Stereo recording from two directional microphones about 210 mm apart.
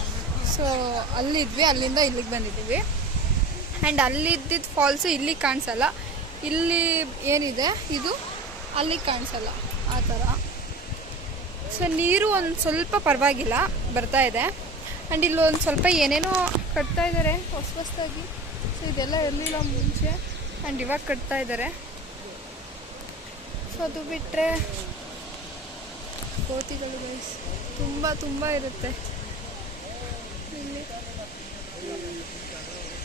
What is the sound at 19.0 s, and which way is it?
Speech, 20° left (ahead or behind).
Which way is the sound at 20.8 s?
5° right (ahead or behind).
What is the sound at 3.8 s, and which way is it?
A woman's voice, 5° right (ahead or behind).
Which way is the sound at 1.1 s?
20° right (ahead or behind).